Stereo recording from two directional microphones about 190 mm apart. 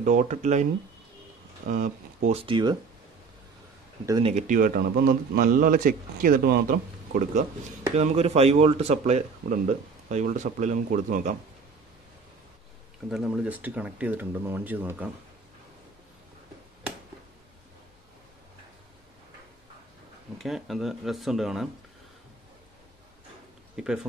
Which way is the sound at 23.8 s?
5° right (ahead or behind).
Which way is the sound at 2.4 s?
25° right (ahead or behind).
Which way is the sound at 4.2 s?
35° right (ahead or behind).